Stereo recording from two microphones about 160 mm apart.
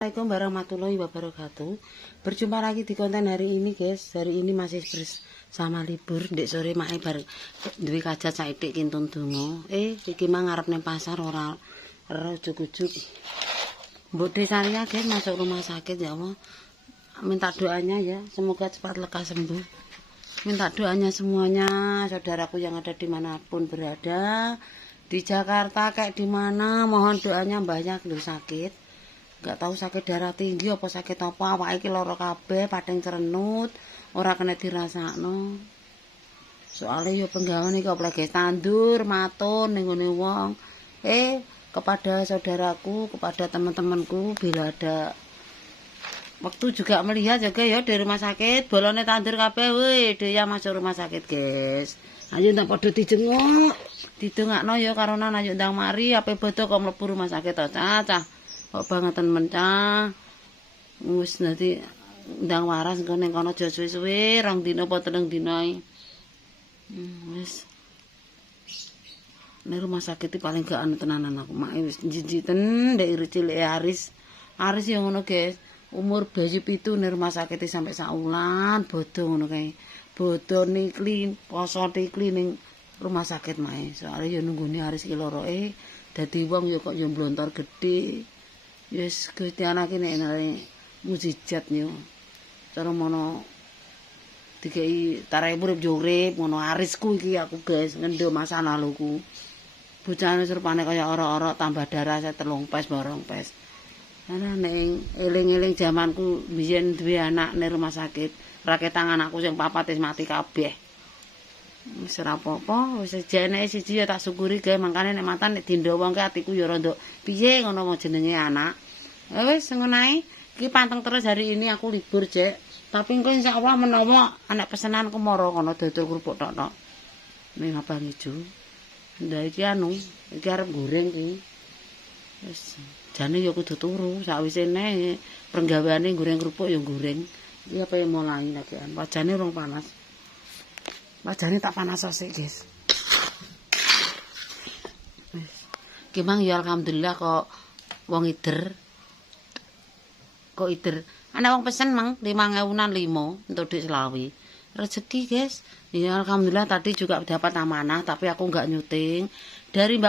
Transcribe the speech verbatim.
Assalamualaikum warahmatullahi wabarakatuh. Berjumpa lagi di konten hari ini guys. Hari ini masih bersama libur. Ndek sore mae bar duwe kajat saithik kintun donga. Eh iki mah ngarep nang pasar ora ujuk-ujuk. Mbok Desaria guys masuk rumah sakit ya Allah. Minta doanya ya, semoga cepat lekas sembuh. Minta doanya semuanya saudaraku yang ada dimanapun berada. Di Jakarta kayak di mana, mohon doanya banyak lho sakit. Gak tahu sakit darah tinggi apa sakit apa, awake iki lara kabeh, pating cerenut, ora kena dirasakno. Soale yo penggawean iki opo guys, tandur matun ning ngene wong. Eh, kepada saudaraku, kepada teman-temanku bila ada waktu juga melihat juga ya di rumah sakit, bolone tandur kabeh, weh, dia masuk rumah sakit, guys. Ayo ndak padha dijenguk, didongakno ya karona ayo ndang mari ape bodo kok mlebu rumah sakit to, cacah. Kok bangetan mencah. Wis nanti ndang waras engko ning kono aja suwe-suwe, rong dina apa telung dina ae. Hmm, wis. Nek rumah sakit iki paling gak anu tenanan aku, mak wis njijiten ndek iri cilik Aris. Aris ya ngono, guys. Umur bayi pitu ning rumah sakit sampai saulan, bodo ngono kae. Bodo nikli, poso nikli ning rumah sakit mae. Soale ya nunggune Aris ki loro e, dadi wong ya kok ya mblontor gedhe. Yes, Gusti anak ini nek mujizat yo. Cara mono dikei tarai urip yo urip ngono Arisku iki aku guys, ngendo masa laluku. Bocahane serpane kaya ora-ora tambah darah saya telung pes barong pes. Ana ning eling-eling jamanku biyen duwe anak ning rumah sakit, raketang anakku sing papat wis mati kabeh. Wis ora apa-apa, wis jenenge siji ya tak syukuri gae, mangkane nek matan nek dindo wong ke atiku ya rada piye ngono mau jenenge anak. Wis ngono ae. Iki panteng terus hari ini aku libur, Cek. Tapi engko insyaallah menawa anak pesenan kemoro kono dodol kerupuk tok-tok. Ning abang ijo. Ndak iki anu, iki arep goreng iki. Wis jane ya kudu turu, sakwise ne penggaweane goreng kerupuk ya goreng. Iki apa yang mulai lagi an. Wajane rong panas. Wajane tak panas sik, guys. Wis. Ki mang ya alhamdulillah kok wong ider. Kok ider. Ana wong pesen mang lima ribuan lima untuk duit selawi. Rezeki, guys. Ya alhamdulillah tadi juga dapat amanah tapi aku enggak nyuting. Dari Mbak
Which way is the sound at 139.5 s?
20° left (ahead or behind).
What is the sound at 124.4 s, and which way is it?
Speech, 15° left (ahead or behind).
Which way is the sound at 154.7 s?
Centre (ahead or behind).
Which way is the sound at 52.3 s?
50° left (ahead or behind).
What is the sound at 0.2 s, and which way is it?
Speech, 15° left (ahead or behind).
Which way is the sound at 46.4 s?
10° left (ahead or behind).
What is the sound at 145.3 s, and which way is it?
Speech, 15° right (ahead or behind).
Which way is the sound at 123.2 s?
60° left (ahead or behind).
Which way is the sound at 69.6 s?
10° left (ahead or behind).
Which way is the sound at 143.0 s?
20° right (ahead or behind).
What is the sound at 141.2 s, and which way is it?
Speech, 20° right (ahead or behind).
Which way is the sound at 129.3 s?
10° left (ahead or behind).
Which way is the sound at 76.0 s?
25° left (ahead or behind).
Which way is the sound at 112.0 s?
15° left (ahead or behind).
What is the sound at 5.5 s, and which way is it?
Speech, 15° left (ahead or behind).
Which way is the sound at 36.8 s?
25° left (ahead or behind).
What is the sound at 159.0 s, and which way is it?
A woman's voice, centre (ahead or behind).